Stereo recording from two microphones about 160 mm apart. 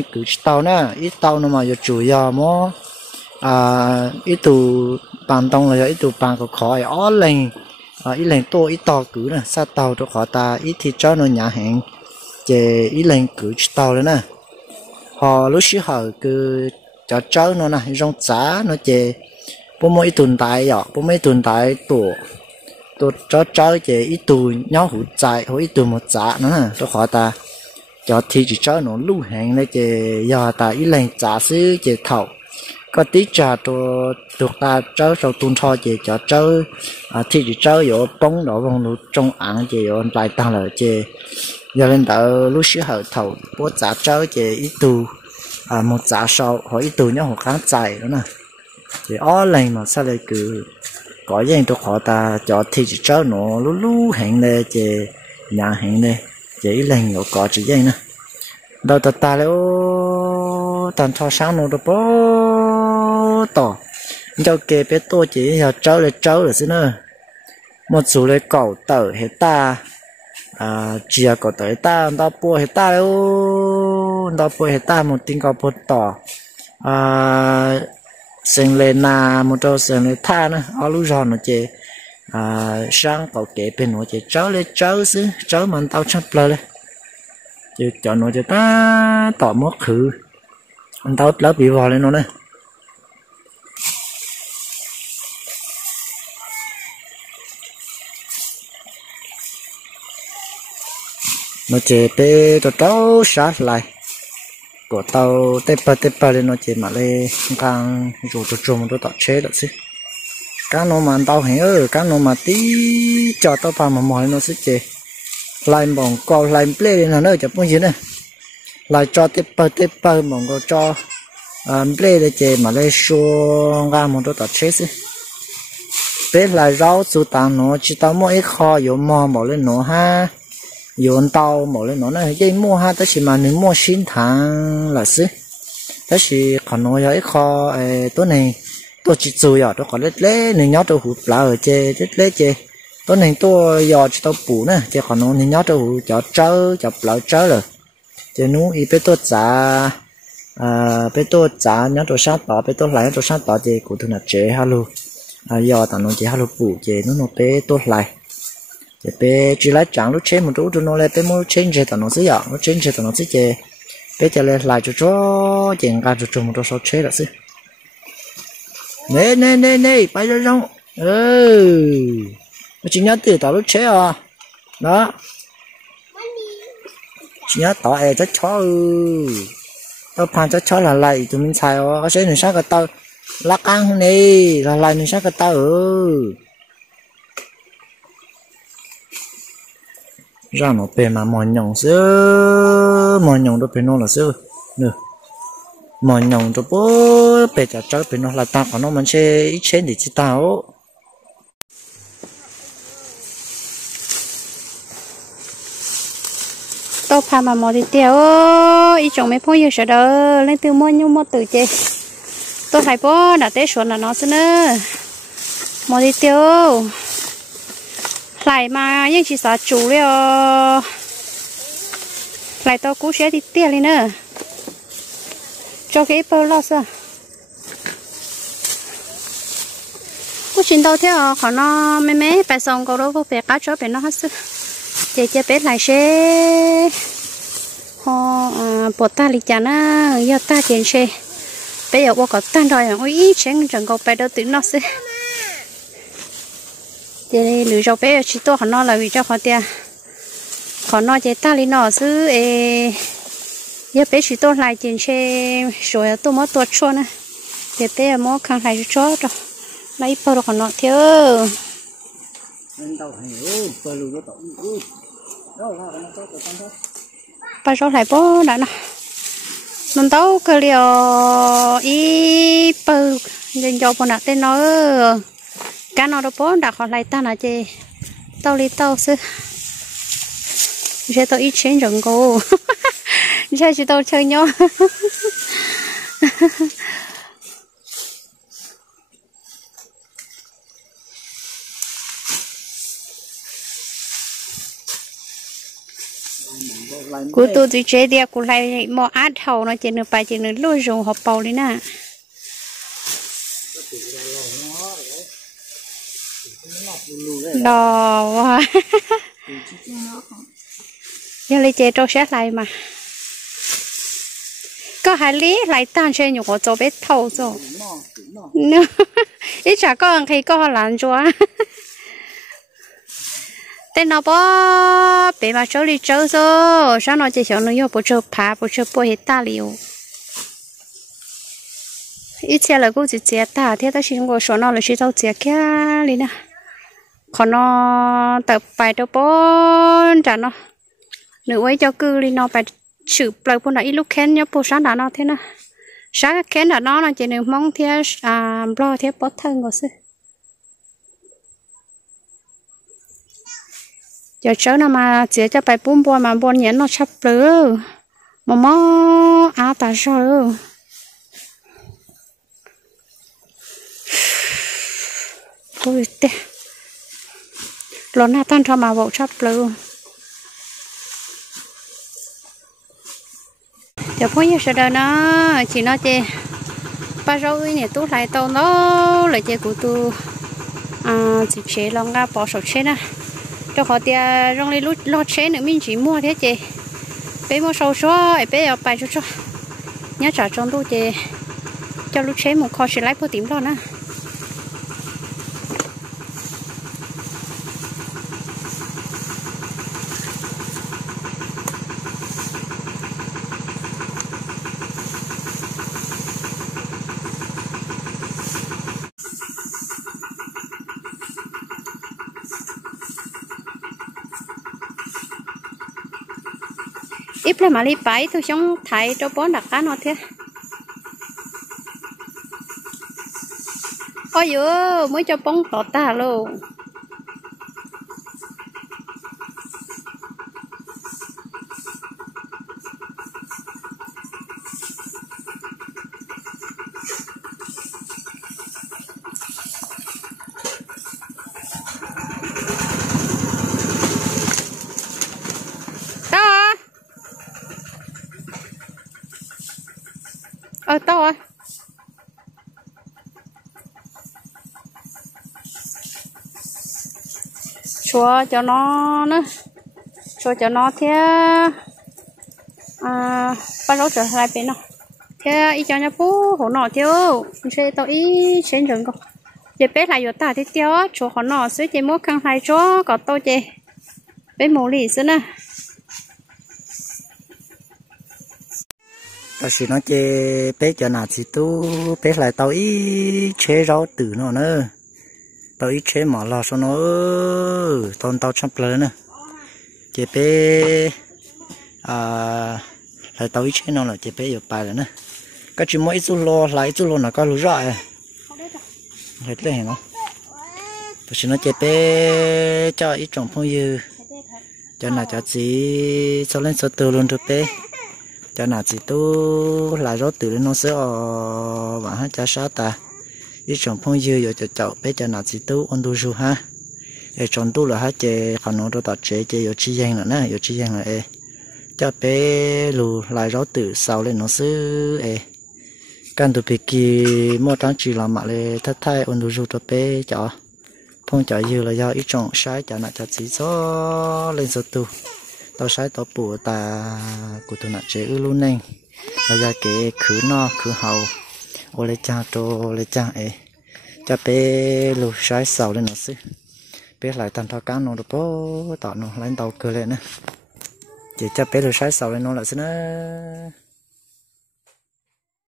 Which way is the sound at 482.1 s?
15° left (ahead or behind).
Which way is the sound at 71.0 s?
15° left (ahead or behind).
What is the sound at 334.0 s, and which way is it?
Speech, 20° left (ahead or behind).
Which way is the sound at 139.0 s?
25° left (ahead or behind).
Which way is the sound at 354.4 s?
5° right (ahead or behind).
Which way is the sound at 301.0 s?
10° right (ahead or behind).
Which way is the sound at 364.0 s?
5° right (ahead or behind).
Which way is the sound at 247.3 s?
20° right (ahead or behind).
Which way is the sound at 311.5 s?
10° right (ahead or behind).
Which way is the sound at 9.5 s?
35° left (ahead or behind).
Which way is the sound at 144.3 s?
5° left (ahead or behind).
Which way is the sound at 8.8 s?
15° left (ahead or behind).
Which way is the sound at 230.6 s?
25° left (ahead or behind).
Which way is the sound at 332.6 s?
5° left (ahead or behind).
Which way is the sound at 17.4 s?
20° left (ahead or behind).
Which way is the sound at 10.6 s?
35° left (ahead or behind).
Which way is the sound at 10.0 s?
15° left (ahead or behind).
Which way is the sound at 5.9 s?
15° left (ahead or behind).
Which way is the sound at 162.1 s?
25° left (ahead or behind).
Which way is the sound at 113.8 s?
15° left (ahead or behind).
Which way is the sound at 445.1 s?
20° right (ahead or behind).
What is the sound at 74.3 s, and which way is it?
Speech, 15° left (ahead or behind).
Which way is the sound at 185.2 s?
30° left (ahead or behind).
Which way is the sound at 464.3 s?
Centre (ahead or behind).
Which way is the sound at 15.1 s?
15° left (ahead or behind).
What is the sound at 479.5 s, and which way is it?
Speech, 15° left (ahead or behind).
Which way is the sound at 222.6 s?
10° right (ahead or behind).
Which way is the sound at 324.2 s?
5° right (ahead or behind).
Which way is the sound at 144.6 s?
20° left (ahead or behind).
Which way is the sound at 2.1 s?
10° left (ahead or behind).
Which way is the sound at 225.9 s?
20° right (ahead or behind).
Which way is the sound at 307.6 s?
5° right (ahead or behind).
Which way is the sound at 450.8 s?
15° right (ahead or behind).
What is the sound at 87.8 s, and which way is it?
Speech, 10° left (ahead or behind).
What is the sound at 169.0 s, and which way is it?
Speech, 20° left (ahead or behind).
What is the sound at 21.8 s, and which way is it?
Speech, 10° left (ahead or behind).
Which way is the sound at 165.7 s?
25° left (ahead or behind).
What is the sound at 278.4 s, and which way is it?
Speech, 10° right (ahead or behind).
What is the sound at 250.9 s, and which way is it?
Speech, 15° right (ahead or behind).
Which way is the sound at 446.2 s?
10° right (ahead or behind).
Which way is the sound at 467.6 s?
20° left (ahead or behind).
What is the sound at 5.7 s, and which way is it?
Speech, 25° left (ahead or behind).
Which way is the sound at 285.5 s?
25° left (ahead or behind).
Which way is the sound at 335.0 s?
5° right (ahead or behind).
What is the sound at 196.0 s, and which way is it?
Speech, centre (ahead or behind).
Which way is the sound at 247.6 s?
15° right (ahead or behind).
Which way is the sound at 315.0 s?
10° right (ahead or behind).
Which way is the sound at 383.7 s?
20° right (ahead or behind).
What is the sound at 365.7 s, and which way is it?
Speech, 10° right (ahead or behind).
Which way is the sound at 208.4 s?
5° right (ahead or behind).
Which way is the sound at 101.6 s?
15° left (ahead or behind).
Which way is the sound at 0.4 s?
10° left (ahead or behind).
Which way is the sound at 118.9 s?
20° left (ahead or behind).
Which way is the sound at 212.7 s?
5° right (ahead or behind).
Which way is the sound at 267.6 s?
Centre (ahead or behind).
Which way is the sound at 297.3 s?
15° right (ahead or behind).